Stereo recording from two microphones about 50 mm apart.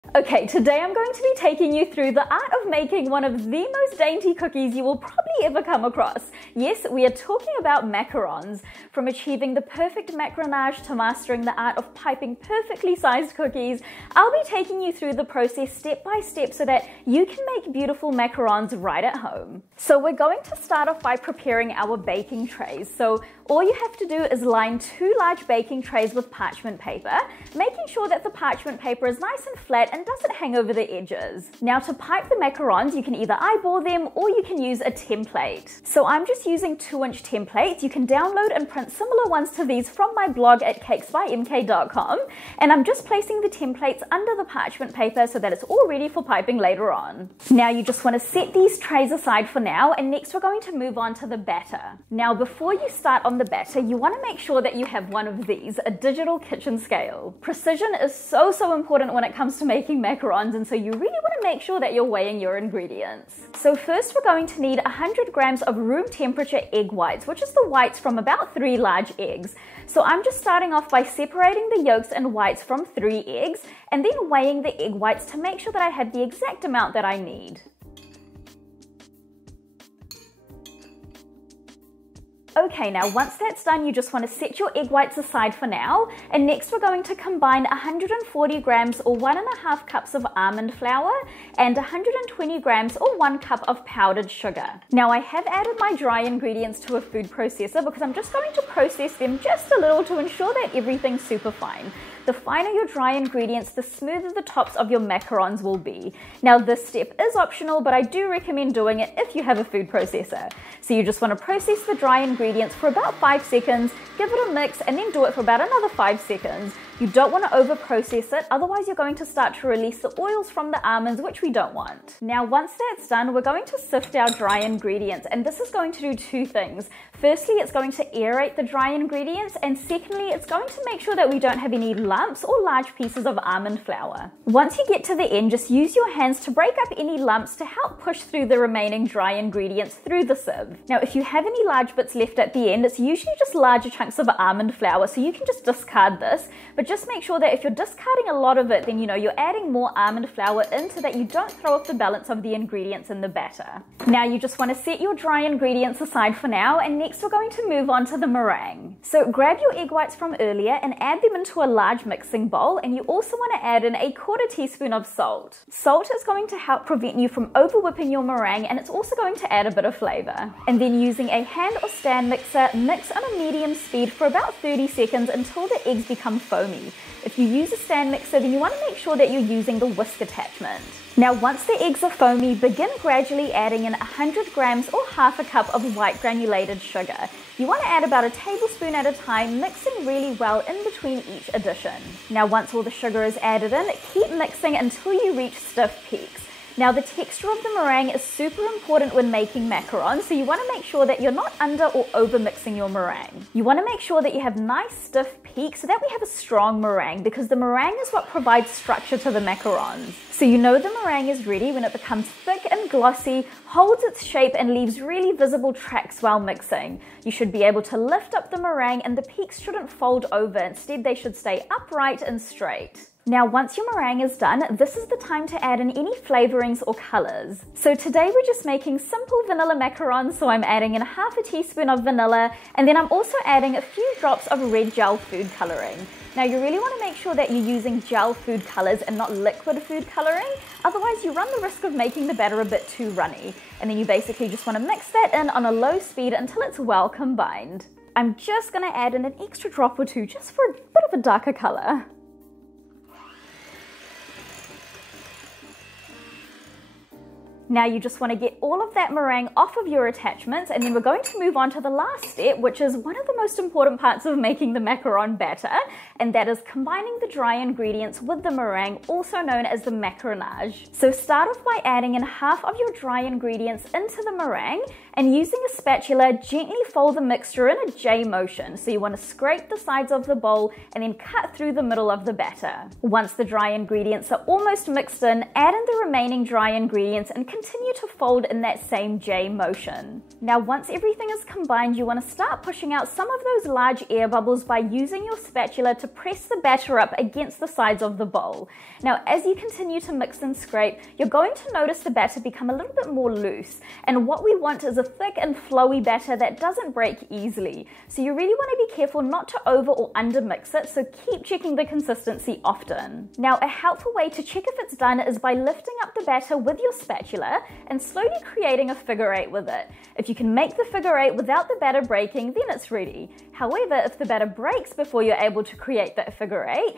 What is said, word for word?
Okay, today I'm going to be taking you through the art of making one of the most dainty cookies you will probably ever come across. Yes, we are talking about macarons. From achieving the perfect macaronage to mastering the art of piping perfectly sized cookies, I'll be taking you through the process step by step so that you can make beautiful macarons right at home. So we're going to start off by preparing our baking trays. So all you have to do is line two large baking trays with parchment paper, making sure that the parchment paper is nice and flat and doesn't hang over the edges. Now to pipe the macarons, you can either eyeball them or you can use a template. So I'm just using two inch templates. You can download and print similar ones to these from my blog at cakes by m k dot com. And I'm just placing the templates under the parchment paper so that it's all ready for piping later on. Now you just want to set these trays aside for now, and next we're going to move on to the batter. Now before you start on the batter, you want to make sure that you have one of these, a digital kitchen scale. Precision is so, so important when it comes to making macarons, and so you really want to make sure that you're weighing your ingredients. So first we're going to need one hundred grams of room temperature egg whites, which is the whites from about three large eggs. So I'm just starting off by separating the yolks and whites from three eggs and then weighing the egg whites to make sure that I have the exact amount that I need. Okay, now once that's done, you just want to set your egg whites aside for now, and next we're going to combine one hundred forty grams or one and a half cups of almond flour and one hundred twenty grams or one cup of powdered sugar. Now I have added my dry ingredients to a food processor because I'm just going to process them just a little to ensure that everything's super fine. The finer your dry ingredients, the smoother the tops of your macarons will be. Now this step is optional, but I do recommend doing it if you have a food processor. So you just want to process the dry ingredients for about five seconds, give it a mix, and then do it for about another five seconds. You don't want to over process it, otherwise you're going to start to release the oils from the almonds, which we don't want. Now once that's done, we're going to sift our dry ingredients, and this is going to do two things. Firstly, it's going to aerate the dry ingredients, and secondly, it's going to make sure that we don't have any lumps or large pieces of almond flour. Once you get to the end, just use your hands to break up any lumps to help push through the remaining dry ingredients through the sieve. Now if you have any large bits left at the end, it's usually just larger chunks of almond flour, so you can just discard this, but just make sure that if you're discarding a lot of it, then you know you're adding more almond flour in so that you don't throw off the balance of the ingredients in the batter. Now you just want to set your dry ingredients aside for now, and next we're going to move on to the meringue. So grab your egg whites from earlier and add them into a large mixing bowl, and you also want to add in a quarter teaspoon of salt. Salt is going to help prevent you from over whipping your meringue, and it's also going to add a bit of flavor. And then using a hand or stand mixer, mix on a medium speed for about thirty seconds until the eggs become foamy. If you use a stand mixer, then you want to make sure that you're using the whisk attachment. Now once the eggs are foamy, begin gradually adding in one hundred grams or half a cup of white granulated sugar. You want to add about a tablespoon at a time, mixing really well in between each addition. Now once all the sugar is added in, keep mixing until you reach stiff peaks. Now the texture of the meringue is super important when making macarons, so you want to make sure that you're not under or over mixing your meringue. You want to make sure that you have nice stiff peaks so that we have a strong meringue, because the meringue is what provides structure to the macarons. So you know the meringue is ready when it becomes thick and glossy, holds its shape and leaves really visible tracks while mixing. You should be able to lift up the meringue and the peaks shouldn't fold over, instead they should stay upright and straight. Now once your meringue is done, this is the time to add in any flavorings or colors. So today we're just making simple vanilla macarons, so I'm adding in half a teaspoon of vanilla, and then I'm also adding a few drops of red gel food coloring. Now you really want to make sure that you're using gel food colors and not liquid food coloring, otherwise you run the risk of making the batter a bit too runny. And then you basically just want to mix that in on a low speed until it's well combined. I'm just going to add in an extra drop or two just for a bit of a darker color. Now you just want to get all of that meringue off of your attachments, and then we're going to move on to the last step, which is one of the most important parts of making the macaron batter, and that is combining the dry ingredients with the meringue, also known as the macaronage. So start off by adding in half of your dry ingredients into the meringue, and using a spatula, gently fold the mixture in a J motion. So you want to scrape the sides of the bowl and then cut through the middle of the batter. Once the dry ingredients are almost mixed in, add in the remaining dry ingredients and continue to fold in that same J motion. Now once everything is combined, you want to start pushing out some of those large air bubbles by using your spatula to press the batter up against the sides of the bowl. Now as you continue to mix and scrape, you're going to notice the batter become a little bit more loose, and what we want is a thick and flowy batter that doesn't break easily. So you really want to be careful not to over or under mix it, so keep checking the consistency often. Now a helpful way to check if it's done is by lifting up the batter with your spatula and slowly creating a figure eight with it. If you can make the figure eight without the batter breaking, then it's ready. However, if the batter breaks before you're able to create that figure eight,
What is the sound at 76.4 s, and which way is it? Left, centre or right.
A woman's voice, left.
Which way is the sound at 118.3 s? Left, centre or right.
Left.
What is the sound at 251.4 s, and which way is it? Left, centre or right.
A woman's voice, centre.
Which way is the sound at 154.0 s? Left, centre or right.
Left.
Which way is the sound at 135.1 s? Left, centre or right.
Left.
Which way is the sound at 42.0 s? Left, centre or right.
Left.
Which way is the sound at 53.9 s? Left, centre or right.
Centre.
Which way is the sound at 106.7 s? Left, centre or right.
Left.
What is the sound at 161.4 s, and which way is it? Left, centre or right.
A woman's voice, left.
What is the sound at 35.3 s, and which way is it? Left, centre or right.
A woman's voice, left.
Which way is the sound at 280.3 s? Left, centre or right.
Left.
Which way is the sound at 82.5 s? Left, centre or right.
Left.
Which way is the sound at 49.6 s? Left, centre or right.
Centre.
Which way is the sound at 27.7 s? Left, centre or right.
Left.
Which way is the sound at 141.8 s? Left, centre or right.
Left.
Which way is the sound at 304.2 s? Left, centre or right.
Centre.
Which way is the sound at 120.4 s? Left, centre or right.
Left.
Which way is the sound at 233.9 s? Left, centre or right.
Centre.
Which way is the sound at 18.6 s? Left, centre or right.
Left.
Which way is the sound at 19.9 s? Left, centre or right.
Centre.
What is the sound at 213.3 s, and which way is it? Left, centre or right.
Speech, left.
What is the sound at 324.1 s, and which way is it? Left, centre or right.
Speech, centre.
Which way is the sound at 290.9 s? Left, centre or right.
Left.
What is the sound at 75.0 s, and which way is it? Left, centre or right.
A woman's voice, left.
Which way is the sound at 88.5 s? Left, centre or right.
Centre.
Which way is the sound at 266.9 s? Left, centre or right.
Left.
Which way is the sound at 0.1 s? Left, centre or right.
Centre.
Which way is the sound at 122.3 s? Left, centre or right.
Left.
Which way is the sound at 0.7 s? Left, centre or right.
Centre.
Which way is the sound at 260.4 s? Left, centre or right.
Left.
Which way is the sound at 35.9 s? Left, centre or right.
Centre.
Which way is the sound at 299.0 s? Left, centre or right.
Left.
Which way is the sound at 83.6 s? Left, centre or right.
Left.